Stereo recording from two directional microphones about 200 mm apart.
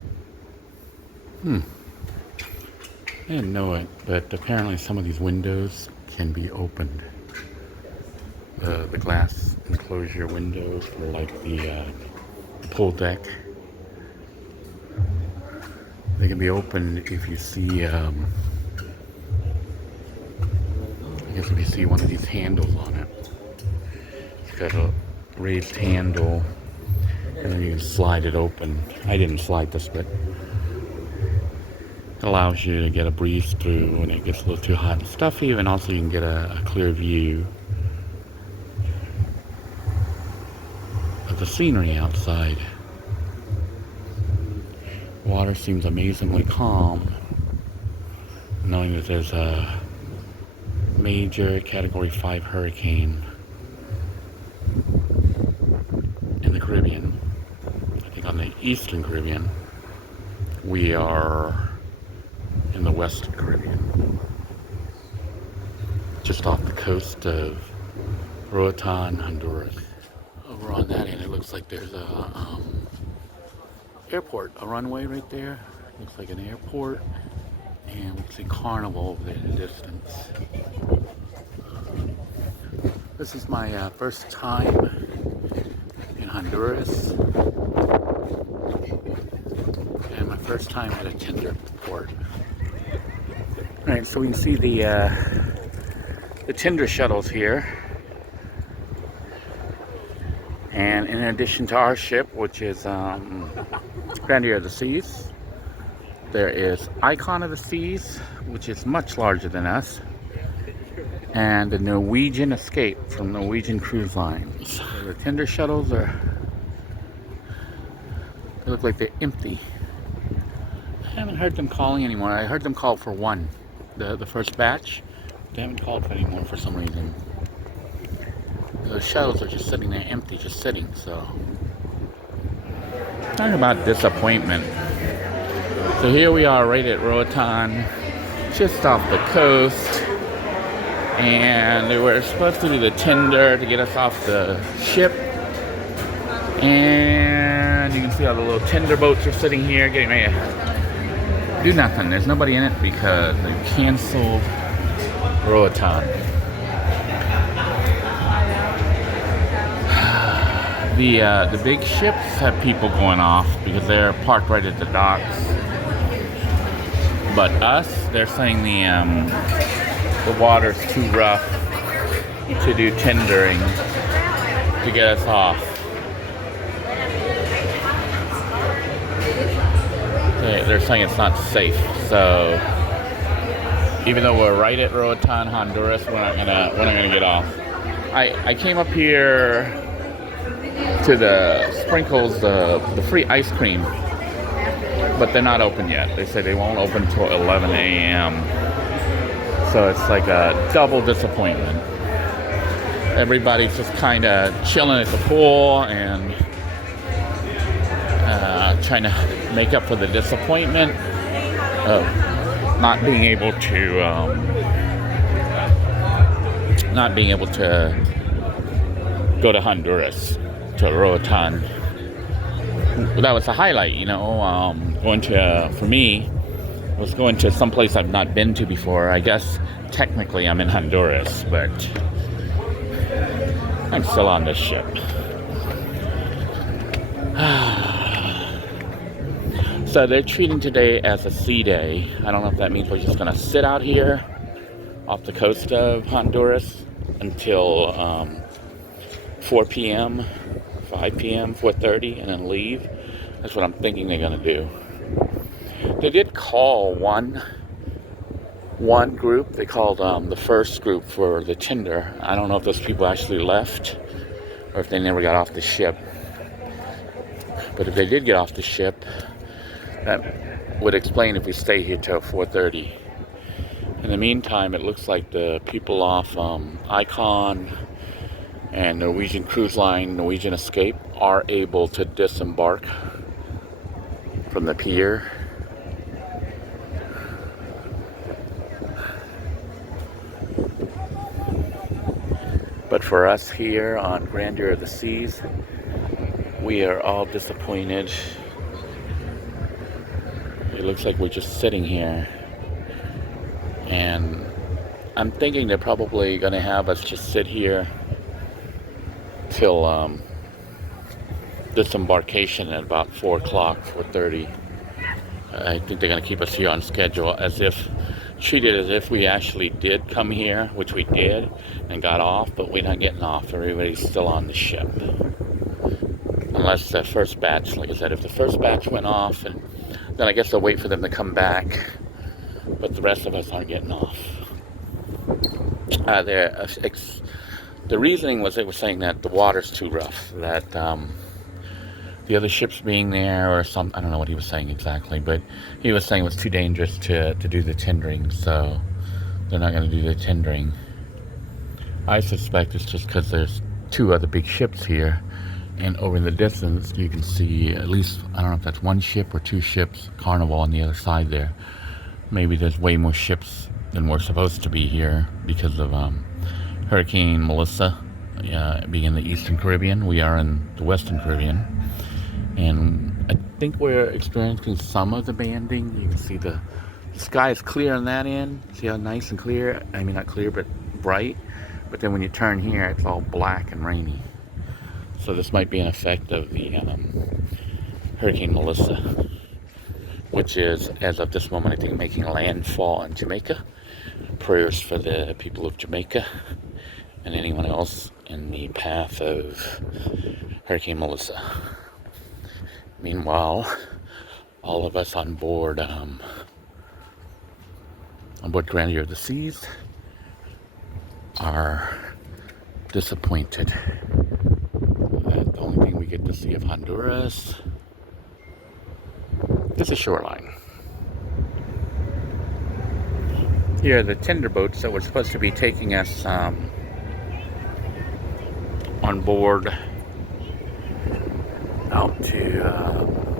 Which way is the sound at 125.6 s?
40° right (ahead or behind).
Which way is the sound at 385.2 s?
40° right (ahead or behind).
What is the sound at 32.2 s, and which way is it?
Speech, 25° right (ahead or behind).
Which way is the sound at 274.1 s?
35° right (ahead or behind).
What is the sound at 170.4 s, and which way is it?
Speech, 20° right (ahead or behind).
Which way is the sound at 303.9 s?
30° right (ahead or behind).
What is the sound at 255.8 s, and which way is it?
Speech, 40° right (ahead or behind).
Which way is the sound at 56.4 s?
25° right (ahead or behind).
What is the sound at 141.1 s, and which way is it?
Speech, 25° right (ahead or behind).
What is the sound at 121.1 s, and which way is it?
Speech, 35° right (ahead or behind).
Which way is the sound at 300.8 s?
35° right (ahead or behind).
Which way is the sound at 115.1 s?
10° right (ahead or behind).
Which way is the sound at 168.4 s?
40° right (ahead or behind).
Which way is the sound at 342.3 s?
35° right (ahead or behind).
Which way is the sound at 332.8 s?
30° right (ahead or behind).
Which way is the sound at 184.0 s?
45° right (ahead or behind).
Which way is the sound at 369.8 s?
25° right (ahead or behind).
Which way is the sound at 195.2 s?
20° right (ahead or behind).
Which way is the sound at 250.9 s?
40° right (ahead or behind).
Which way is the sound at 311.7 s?
35° right (ahead or behind).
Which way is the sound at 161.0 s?
25° right (ahead or behind).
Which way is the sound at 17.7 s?
5° right (ahead or behind).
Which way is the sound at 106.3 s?
20° right (ahead or behind).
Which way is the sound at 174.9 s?
25° right (ahead or behind).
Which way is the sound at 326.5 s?
25° right (ahead or behind).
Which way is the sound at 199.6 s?
15° right (ahead or behind).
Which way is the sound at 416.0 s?
40° right (ahead or behind).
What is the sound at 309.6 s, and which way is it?
Speech, 40° right (ahead or behind).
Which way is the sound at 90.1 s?
5° right (ahead or behind).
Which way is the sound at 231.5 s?
20° right (ahead or behind).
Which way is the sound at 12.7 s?
25° right (ahead or behind).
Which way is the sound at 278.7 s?
40° right (ahead or behind).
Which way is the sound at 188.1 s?
20° right (ahead or behind).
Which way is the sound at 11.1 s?
40° right (ahead or behind).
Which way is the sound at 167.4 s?
30° right (ahead or behind).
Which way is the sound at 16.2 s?
15° right (ahead or behind).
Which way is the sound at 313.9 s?
50° right (ahead or behind).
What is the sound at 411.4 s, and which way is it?
Speech, 25° right (ahead or behind).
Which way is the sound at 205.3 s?
30° right (ahead or behind).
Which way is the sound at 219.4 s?
35° right (ahead or behind).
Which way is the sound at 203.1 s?
25° right (ahead or behind).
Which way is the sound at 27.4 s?
15° right (ahead or behind).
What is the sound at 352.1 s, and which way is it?
Speech, 35° right (ahead or behind).